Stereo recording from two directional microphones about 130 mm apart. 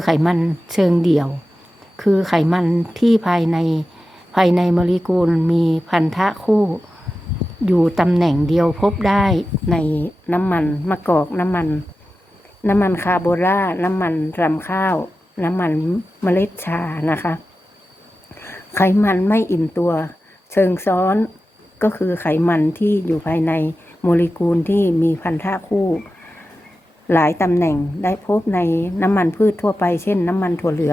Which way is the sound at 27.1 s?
20° left (ahead or behind).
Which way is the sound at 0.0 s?
Centre (ahead or behind).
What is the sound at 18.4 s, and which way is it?
Speech, 20° left (ahead or behind).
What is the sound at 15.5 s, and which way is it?
Speech, 15° left (ahead or behind).